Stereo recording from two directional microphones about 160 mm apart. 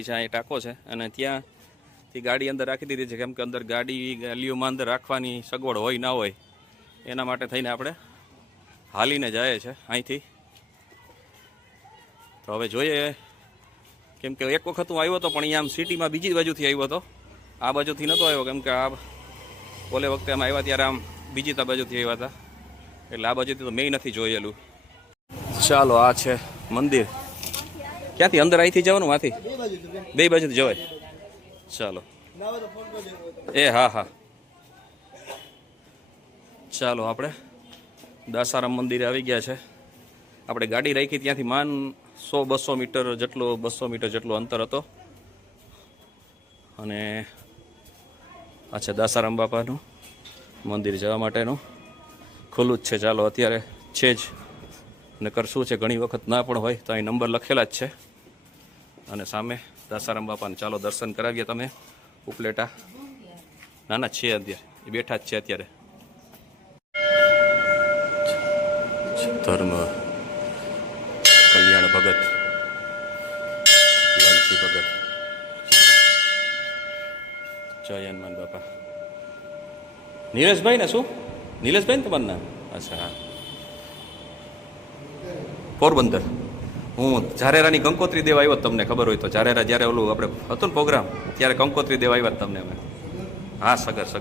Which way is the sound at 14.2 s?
5° right (ahead or behind).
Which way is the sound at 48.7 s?
25° right (ahead or behind).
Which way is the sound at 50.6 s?
25° right (ahead or behind).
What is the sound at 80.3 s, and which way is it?
A man's voice, 25° right (ahead or behind).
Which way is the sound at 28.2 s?
20° right (ahead or behind).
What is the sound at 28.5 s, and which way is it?
A man's voice, centre (ahead or behind).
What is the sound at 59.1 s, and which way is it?
Speech, 5° right (ahead or behind).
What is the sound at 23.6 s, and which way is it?
A man's voice, 10° right (ahead or behind).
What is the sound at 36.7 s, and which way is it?
A man's voice, 5° right (ahead or behind).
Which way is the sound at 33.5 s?
5° right (ahead or behind).